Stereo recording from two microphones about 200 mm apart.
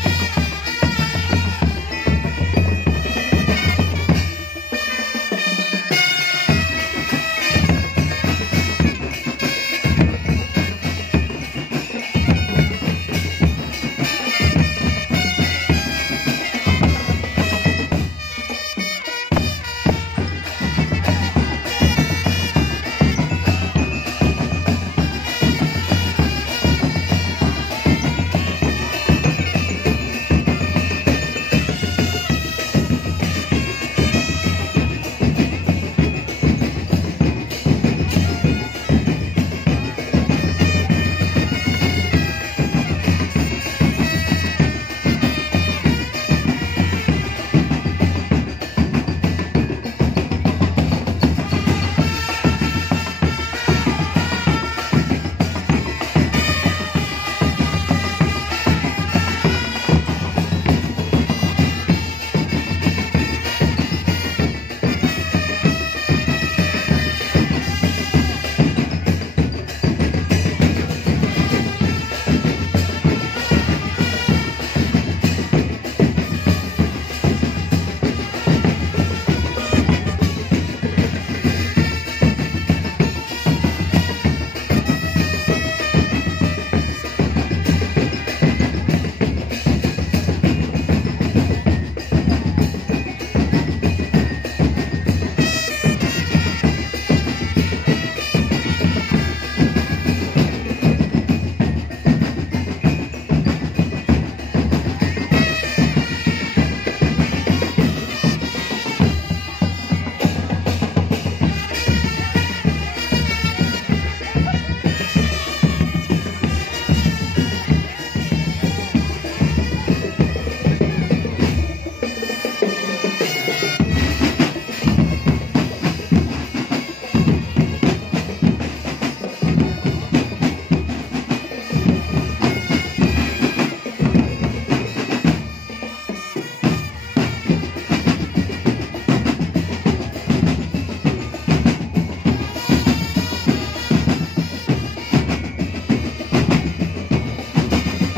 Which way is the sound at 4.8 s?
45° left (ahead or behind).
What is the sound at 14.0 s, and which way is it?
Bagpipes, 45° left (ahead or behind).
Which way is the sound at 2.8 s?
40° left (ahead or behind).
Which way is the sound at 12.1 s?
45° left (ahead or behind).